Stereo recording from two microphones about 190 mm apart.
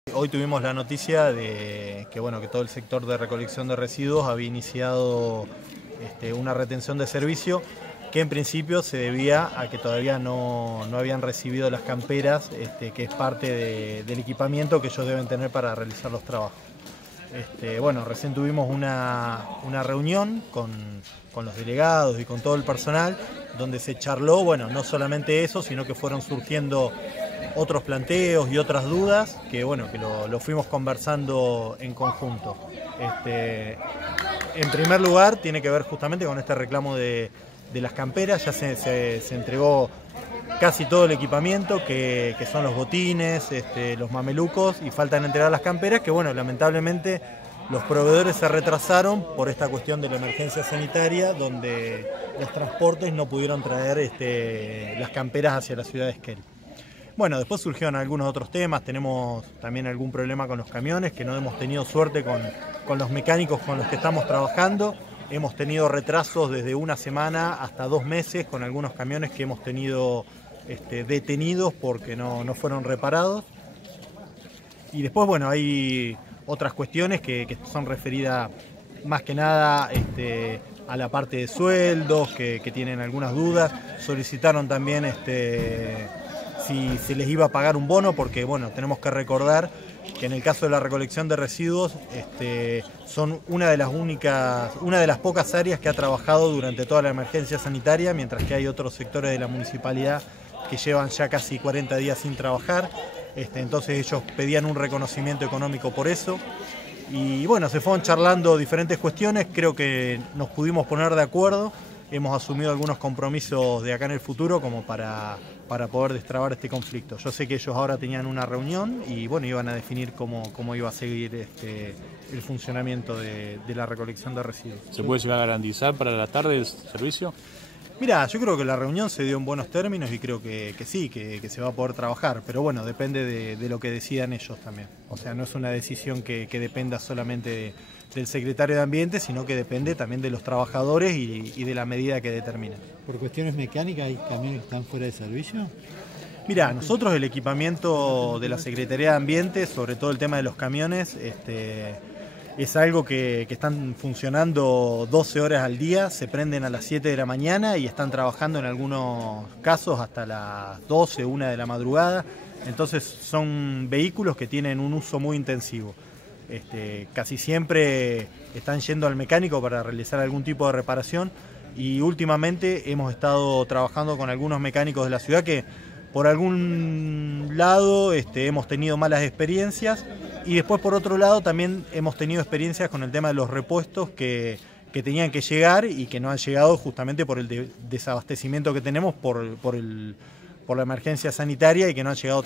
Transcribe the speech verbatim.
Hoy tuvimos la noticia de que, bueno, que todo el sector de recolección de residuos había iniciado este, una retención de servicio que en principio se debía a que todavía no, no habían recibido las camperas, este, que es parte de, del equipamiento que ellos deben tener para realizar los trabajos. Este, bueno, recién tuvimos una, una reunión con, con los delegados y con todo el personal, donde se charló, bueno, no solamente eso, sino que fueron surgiendo otros planteos y otras dudas que, bueno, que lo, lo fuimos conversando en conjunto. Este, en primer lugar, tiene que ver justamente con este reclamo de, de las camperas. Ya se, se, se entregó casi todo el equipamiento, que, que son los botines, este, los mamelucos, y faltan entregar las camperas, que, bueno, lamentablemente los proveedores se retrasaron por esta cuestión de la emergencia sanitaria, donde los transportes no pudieron traer este, las camperas hacia la ciudad de Esquel. Bueno, después surgieron algunos otros temas, tenemos también algún problema con los camiones, que no hemos tenido suerte con, con los mecánicos con los que estamos trabajando. Hemos tenido retrasos desde una semana hasta dos meses con algunos camiones que hemos tenido este, detenidos porque no, no fueron reparados. Y después, bueno, hay otras cuestiones que, que son referidas más que nada este, a la parte de sueldos, que, que tienen algunas dudas. Solicitaron también este, si se les iba a pagar un bono, porque, bueno, tenemos que recordar que en el caso de la recolección de residuos este, son una de las únicas, una de las pocas áreas que ha trabajado durante toda la emergencia sanitaria, mientras que hay otros sectores de la municipalidad que llevan ya casi cuarenta días sin trabajar. Este, entonces ellos pedían un reconocimiento económico por eso. Y bueno, se fueron charlando diferentes cuestiones, creo que nos pudimos poner de acuerdo. Hemos asumido algunos compromisos de acá en el futuro como para, para poder destrabar este conflicto. Yo sé que ellos ahora tenían una reunión y, bueno, iban a definir cómo, cómo iba a seguir este, el funcionamiento de, de la recolección de residuos. ¿Se puede llegar a garantizar para la tarde el servicio? Mira, yo creo que la reunión se dio en buenos términos y creo que, que sí, que, que se va a poder trabajar, pero bueno, depende de, de lo que decidan ellos también. O sea, no es una decisión que, que dependa solamente de, del secretario de Ambiente, sino que depende también de los trabajadores y, y de la medida que determinen. ¿Por cuestiones mecánicas hay camiones que están fuera de servicio? Mira, nosotros el equipamiento de la Secretaría de Ambiente, sobre todo el tema de los camiones, este, es algo que, que están funcionando doce horas al día, se prenden a las siete de la mañana y están trabajando en algunos casos hasta las doce, una de la madrugada. Entonces son vehículos que tienen un uso muy intensivo. Este, casi siempre están yendo al mecánico para realizar algún tipo de reparación, y últimamente hemos estado trabajando con algunos mecánicos de la ciudad que por algún lado este, hemos tenido malas experiencias, y después por otro lado también hemos tenido experiencias con el tema de los repuestos que, que tenían que llegar y que no han llegado justamente por el de, desabastecimiento que tenemos por, por, el, por la emergencia sanitaria, y que no han llegado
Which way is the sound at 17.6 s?
5° left (ahead or behind).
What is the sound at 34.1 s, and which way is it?
Run, 60° left (ahead or behind).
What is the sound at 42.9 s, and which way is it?
Speech, 5° left (ahead or behind).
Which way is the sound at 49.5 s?
15° right (ahead or behind).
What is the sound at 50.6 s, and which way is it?
Speech, 40° right (ahead or behind).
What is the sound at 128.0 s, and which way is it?
Speech, 5° left (ahead or behind).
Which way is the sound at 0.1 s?
Centre (ahead or behind).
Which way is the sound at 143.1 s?
40° right (ahead or behind).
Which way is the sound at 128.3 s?
5° left (ahead or behind).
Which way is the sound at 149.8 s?
5° left (ahead or behind).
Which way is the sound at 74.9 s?
5° left (ahead or behind).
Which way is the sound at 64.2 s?
5° left (ahead or behind).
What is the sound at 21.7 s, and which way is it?
Speech, 5° left (ahead or behind).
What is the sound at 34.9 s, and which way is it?
Speech, 5° left (ahead or behind).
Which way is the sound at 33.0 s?
5° left (ahead or behind).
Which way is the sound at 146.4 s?
5° left (ahead or behind).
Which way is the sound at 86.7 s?
5° left (ahead or behind).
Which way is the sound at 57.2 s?
Centre (ahead or behind).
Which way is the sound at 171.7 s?
5° left (ahead or behind).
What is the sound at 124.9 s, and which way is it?
A man's voice, 25° right (ahead or behind).